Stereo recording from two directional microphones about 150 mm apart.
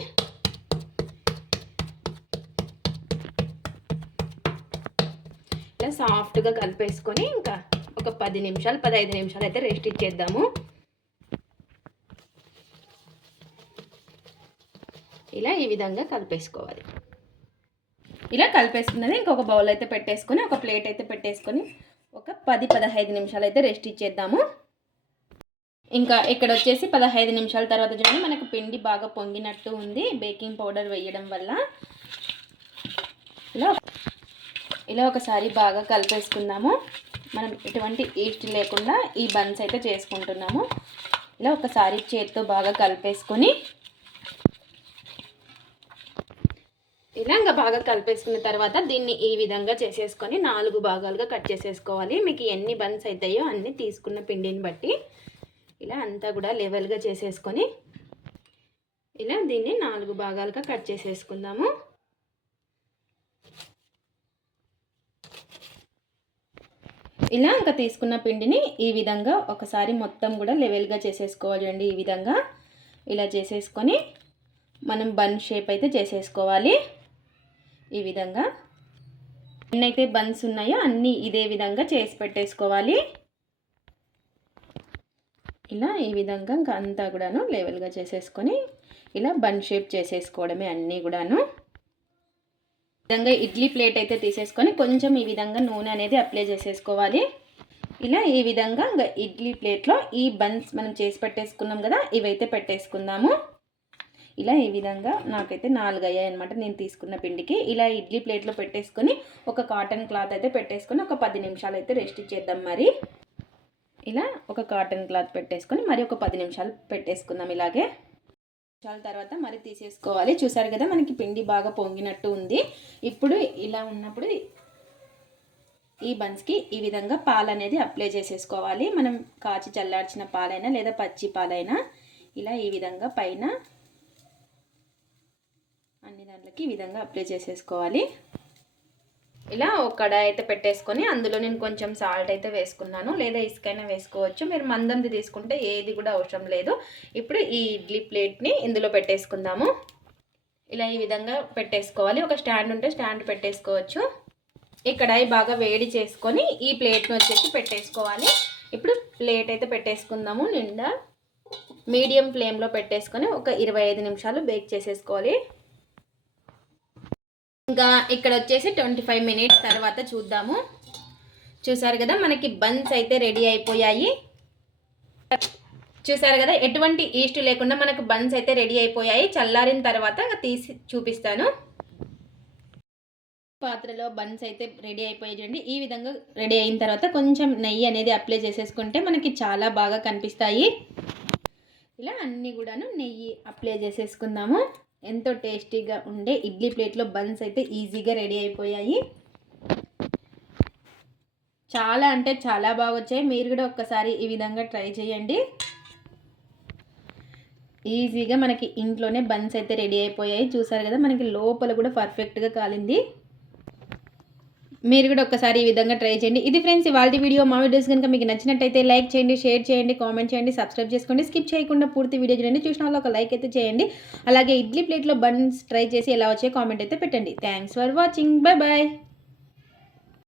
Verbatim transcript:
ఇలా సాఫ్ట్గా కలిపేసుకొని ఇంకా ఒక పది నిమిషాలు పదహైదు నిమిషాలు అయితే రెస్ట్ ఇచ్చేద్దాము. ఇలా ఈ విధంగా కలిపేసుకోవాలి. ఇలా కలిపేసుకున్నది ఇంకొక బౌల్ అయితే పెట్టేసుకొని ఒక ప్లేట్ అయితే పెట్టేసుకొని ఒక పది పదహైదు నిమిషాలు అయితే రెస్ట్ ఇచ్చేద్దాము. ఇంకా ఇక్కడ వచ్చేసి పదహైదు నిమిషాల తర్వాత చూడండి మనకు పిండి బాగా పొంగినట్టు ఉంది బేకింగ్ పౌడర్ వేయడం వల్ల. ఇలా ఇలా ఒకసారి బాగా కలిపేసుకుందాము. మనం ఎటువంటి ఈస్ట్ లేకుండా ఈ బన్స్ అయితే చేసుకుంటున్నాము. ఇలా ఒకసారి చేతితో బాగా కలిపేసుకొని ఇలా ఇంకా బాగా కలిపేసుకున్న తర్వాత దీన్ని ఈ విధంగా చేసేసుకొని నాలుగు భాగాలుగా కట్ చేసేసుకోవాలి. మీకు ఎన్ని బన్స్ అవుతాయో అన్నీ తీసుకున్న పిండిని బట్టి ఇలా అంతా కూడా లెవెల్గా చేసేసుకొని ఇలా దీన్ని నాలుగు భాగాలుగా కట్ చేసేసుకుందాము. ఇలా ఇంకా తీసుకున్న పిండిని ఈ విధంగా ఒకసారి మొత్తం కూడా లెవెల్గా చేసేసుకోవాలి అండి. ఈ విధంగా ఇలా చేసేసుకొని మనం బన్ షేప్ అయితే చేసేసుకోవాలి. ఈ విధంగా ఎన్నైతే బన్స్ ఉన్నాయో అన్నీ ఇదే విధంగా చేసి పెట్టేసుకోవాలి. ఇలా ఈ విధంగా ఇంకా అంతా కూడాను లెవెల్గా చేసేసుకొని ఇలా బన్ షేప్ చేసేసుకోవడమే అన్నీ కూడాను. ఈ విధంగా ఇడ్లీ ప్లేట్ అయితే తీసేసుకొని కొంచెం ఈ విధంగా నూనె అనేది అప్లై చేసేసుకోవాలి. ఇలా ఈ విధంగా ఇంకా ఇడ్లీ ప్లేట్లో ఈ బన్స్ మనం చేసి పెట్టేసుకున్నాం కదా ఇవైతే పెట్టేసుకుందాము. ఇలా ఈ విధంగా నాకైతే నాలుగు అయ్యాయి అనమాట నేను తీసుకున్న పిండికి. ఇలా ఇడ్లీ ప్లేట్లో పెట్టేసుకొని ఒక కాటన్ క్లాత్ అయితే పెట్టేసుకొని ఒక పది నిమిషాలు అయితే రెస్ట్ ఇచ్చేద్దాం. మరి ఇలా ఒక కాటన్ క్లాత్ పెట్టేసుకొని మరి ఒక పది నిమిషాలు పెట్టేసుకుందాం. ఇలాగే నిమిషాల తర్వాత మరి తీసేసుకోవాలి. చూసారు కదా మనకి పిండి బాగా పొంగినట్టు ఉంది. ఇప్పుడు ఇలా ఉన్నప్పుడు ఈ బన్స్కి ఈ విధంగా పాలు అనేది అప్లై చేసేసుకోవాలి. మనం కాచి చల్లార్చిన పాలైనా లేదా పచ్చి పాలైనా ఇలా ఈ విధంగా పైన అన్ని దాంట్లోకి ఈ విధంగా అప్లై చేసేసుకోవాలి. ఇలా ఒక కడాయి అయితే పెట్టేసుకొని అందులో నేను కొంచెం సాల్ట్ అయితే వేసుకున్నాను, లేదా ఇసుకైనా వేసుకోవచ్చు. మీరు మందంది తీసుకుంటే ఏది కూడా అవసరం లేదు. ఇప్పుడు ఈ ఇడ్లీ ప్లేట్ని ఇందులో పెట్టేసుకుందాము. ఇలా ఈ విధంగా పెట్టేసుకోవాలి. ఒక స్టాండ్ ఉంటే స్టాండ్ పెట్టేసుకోవచ్చు. ఈ కడాయి బాగా వేడి చేసుకొని ఈ ప్లేట్ని వచ్చేసి పెట్టేసుకోవాలి. ఇప్పుడు ప్లేట్ అయితే పెట్టేసుకుందాము. నిండా మీడియం ఫ్లేమ్లో పెట్టేసుకొని ఒక ఇరవై ఐదు నిమిషాలు బేక్ చేసేసుకోవాలి. ఇంకా ఇక్కడ వచ్చేసి ట్వంటీ ఫైవ్ మినిట్స్ తర్వాత చూద్దాము. చూసారు కదా మనకి బన్స్ అయితే రెడీ అయిపోయాయి. చూసారు కదా ఎటువంటి ఈస్ట్ లేకుండా మనకు బన్స్ అయితే రెడీ అయిపోయాయి. చల్లారిన తర్వాత తీసి చూపిస్తాను. పాత్రలో బన్స్ అయితే రెడీ అయిపోయాయి చూడండి. ఈ విధంగా రెడీ అయిన తర్వాత కొంచెం నెయ్యి అనేది అప్లై చేసేసుకుంటే మనకి చాలా బాగా కనిపిస్తాయి. ఇలా అన్నీ కూడాను నెయ్యి అప్లై చేసేసుకుందాము. ఎంతో టేస్టీగా ఉండే ఇడ్లీ ప్లేట్లో బన్స్ అయితే ఈజీగా రెడీ అయిపోయాయి. చాలా అంటే చాలా బాగా వచ్చాయి. మీరు కూడా ఒక్కసారి ఈ విధంగా ట్రై చేయండి. ఈజీగా మనకి ఇంట్లోనే బన్స్ అయితే రెడీ అయిపోయాయి. చూసారు కదా మనకి లోపల కూడా పర్ఫెక్ట్గా కాలింది. మీరు కూడా ఒక్కసారి ఈ విధంగా ట్రై చేయండి. ఇది ఫ్రెండ్స్ ఇవాళ వీడియో. మా వీడియోస్ కనుక మీకు నచ్చినట్టయితే లైక్ చేయండి, షేర్ చేయండి, కామెంట్ చేయండి, సబ్స్క్రైబ్ చేసుకోండి. స్కిప్ చేయకుండా పూర్తి వీడియో చూడండి. చూసిన వాళ్ళు ఒక లైక్ అయితే చేయండి. అలాగే ఇడ్లీ ప్లేట్లో బన్స్ ట్రై చేసి ఎలా వచ్చాయో కామెంట్ అయితే పెట్టండి. Thanks for watching. Bye bye.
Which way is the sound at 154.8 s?
30° right (ahead or behind).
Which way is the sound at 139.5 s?
Centre (ahead or behind).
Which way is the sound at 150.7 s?
5° right (ahead or behind).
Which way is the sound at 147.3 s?
5° right (ahead or behind).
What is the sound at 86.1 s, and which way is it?
A woman's voice, 5° right (ahead or behind).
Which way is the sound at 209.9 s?
30° right (ahead or behind).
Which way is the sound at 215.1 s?
25° right (ahead or behind).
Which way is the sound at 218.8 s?
10° left (ahead or behind).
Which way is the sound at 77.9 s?
30° right (ahead or behind).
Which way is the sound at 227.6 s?
25° right (ahead or behind).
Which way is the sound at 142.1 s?
25° right (ahead or behind).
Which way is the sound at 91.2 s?
20° right (ahead or behind).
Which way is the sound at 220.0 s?
25° right (ahead or behind).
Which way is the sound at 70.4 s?
40° right (ahead or behind).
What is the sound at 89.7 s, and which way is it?
A woman's voice, centre (ahead or behind).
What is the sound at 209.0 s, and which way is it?
A woman's voice, 30° right (ahead or behind).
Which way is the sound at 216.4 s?
25° right (ahead or behind).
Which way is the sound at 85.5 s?
5° right (ahead or behind).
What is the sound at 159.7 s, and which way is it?
A woman's voice, 20° right (ahead or behind).